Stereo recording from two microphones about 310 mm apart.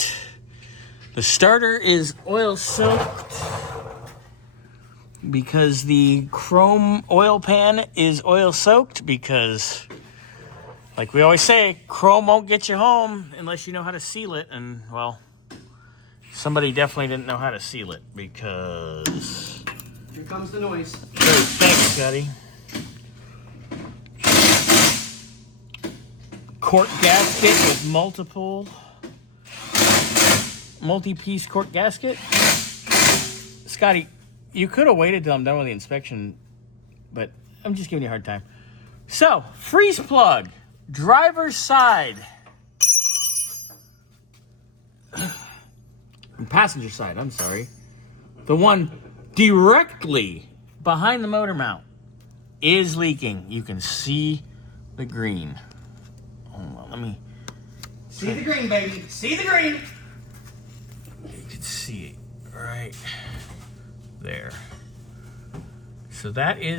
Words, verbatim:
The starter is oil soaked because the chrome oil pan is oil soaked because, like we always say, chrome won't get you home unless you know how to seal it. And, well, somebody definitely didn't know how to seal it because... Here comes the noise. Hey, thanks, Scotty. Cork gasket with multiple... multi-piece cork gasket. Scotty, you could have waited till I'm done with the inspection, but I'm just giving you a hard time. So, freeze plug, driver's side, and passenger side, I'm sorry. The one directly behind the motor mount is leaking. You can see the green. Hold on, let me... See the green, baby. See the green. You can see it right there. So that is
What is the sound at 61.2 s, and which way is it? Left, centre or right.
Music, centre.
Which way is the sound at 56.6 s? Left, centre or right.
Centre.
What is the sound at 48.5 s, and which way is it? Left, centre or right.
Speech, left.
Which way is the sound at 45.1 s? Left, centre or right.
Centre.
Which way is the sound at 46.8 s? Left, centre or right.
Left.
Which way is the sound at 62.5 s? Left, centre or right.
Centre.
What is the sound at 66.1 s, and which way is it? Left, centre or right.
Speech, centre.